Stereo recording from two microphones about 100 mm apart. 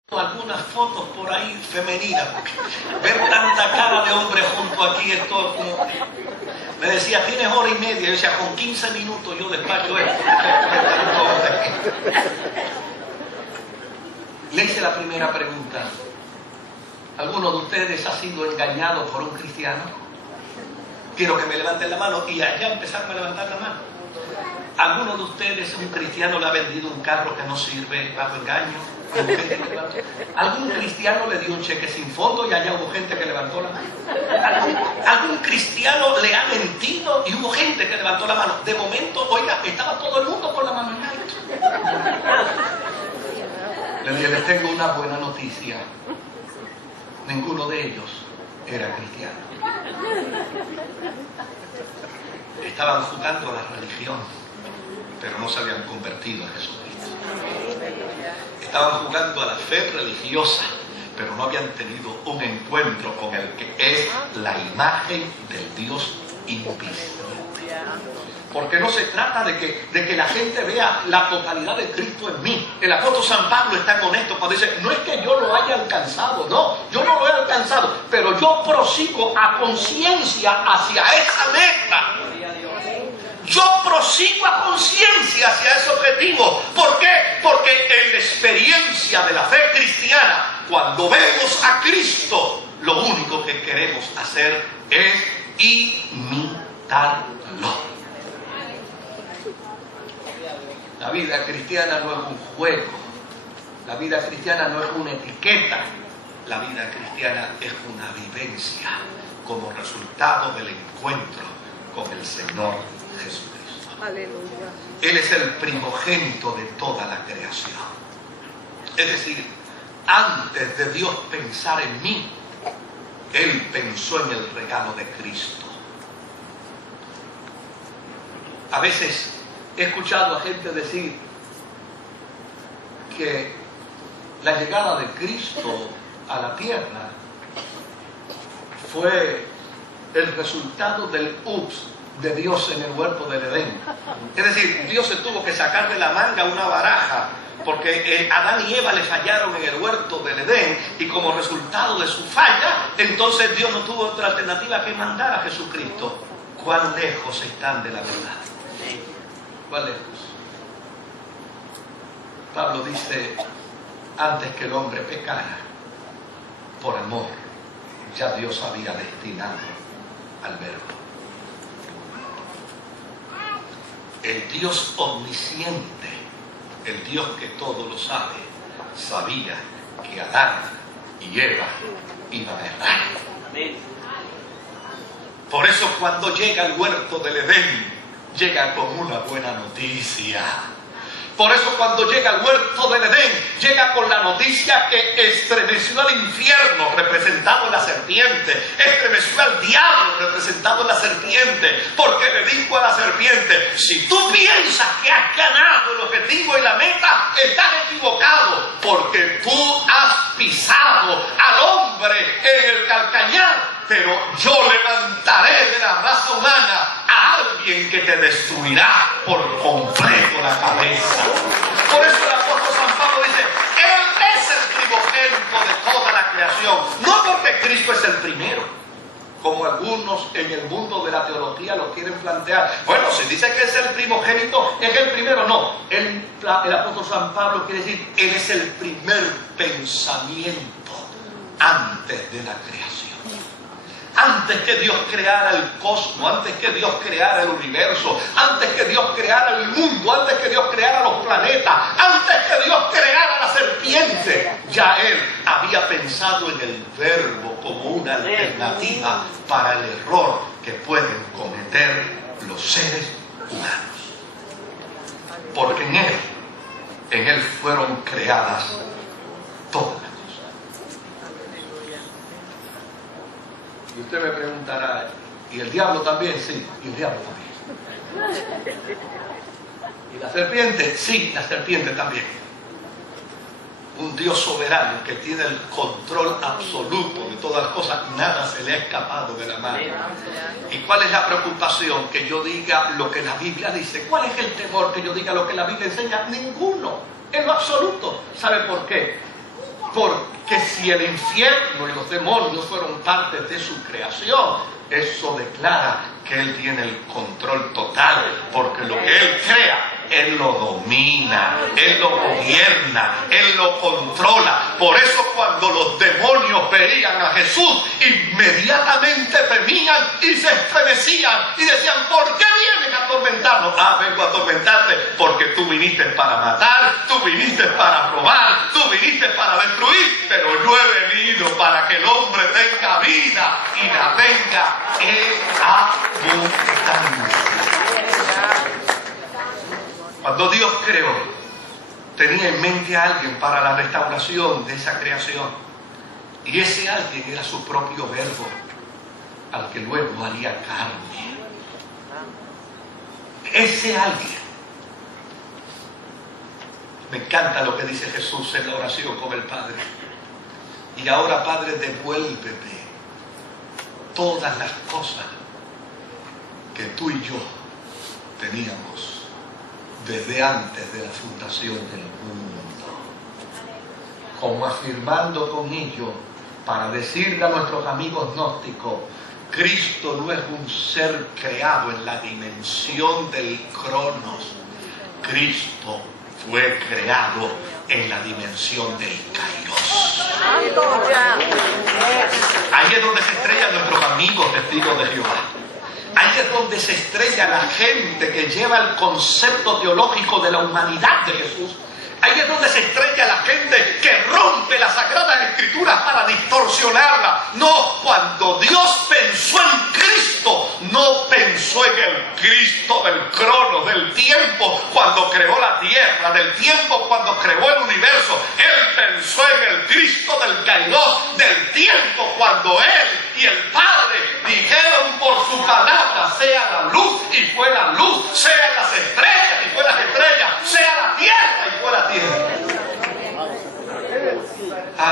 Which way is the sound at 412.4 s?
Centre (ahead or behind).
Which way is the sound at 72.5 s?
5° right (ahead or behind).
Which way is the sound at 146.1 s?
Centre (ahead or behind).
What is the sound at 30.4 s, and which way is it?
Speech, 10° right (ahead or behind).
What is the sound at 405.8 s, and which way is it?
A man's voice, centre (ahead or behind).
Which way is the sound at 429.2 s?
10° right (ahead or behind).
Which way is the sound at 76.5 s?
Centre (ahead or behind).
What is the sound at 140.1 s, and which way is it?
A man's voice, 10° right (ahead or behind).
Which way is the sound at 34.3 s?
15° right (ahead or behind).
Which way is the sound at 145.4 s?
15° right (ahead or behind).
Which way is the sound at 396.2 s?
5° right (ahead or behind).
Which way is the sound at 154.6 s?
15° right (ahead or behind).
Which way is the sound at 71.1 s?
5° right (ahead or behind).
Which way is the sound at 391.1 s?
15° right (ahead or behind).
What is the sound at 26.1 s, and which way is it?
A man's voice, 5° right (ahead or behind).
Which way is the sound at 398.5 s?
5° right (ahead or behind).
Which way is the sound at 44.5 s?
5° right (ahead or behind).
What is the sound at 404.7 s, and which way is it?
Speech, 15° right (ahead or behind).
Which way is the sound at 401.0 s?
10° right (ahead or behind).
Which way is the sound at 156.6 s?
10° right (ahead or behind).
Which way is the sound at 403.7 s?
Centre (ahead or behind).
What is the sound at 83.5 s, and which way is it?
A woman's voice, centre (ahead or behind).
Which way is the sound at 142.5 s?
5° right (ahead or behind).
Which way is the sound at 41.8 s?
15° right (ahead or behind).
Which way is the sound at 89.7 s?
10° right (ahead or behind).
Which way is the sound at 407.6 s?
Centre (ahead or behind).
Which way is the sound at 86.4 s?
Centre (ahead or behind).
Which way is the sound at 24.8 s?
5° right (ahead or behind).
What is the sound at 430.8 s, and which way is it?
A man's voice, 10° right (ahead or behind).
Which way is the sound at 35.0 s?
Centre (ahead or behind).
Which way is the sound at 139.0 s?
15° right (ahead or behind).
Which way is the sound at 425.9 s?
15° left (ahead or behind).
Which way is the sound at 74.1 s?
Centre (ahead or behind).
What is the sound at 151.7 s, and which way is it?
A man's voice, 5° right (ahead or behind).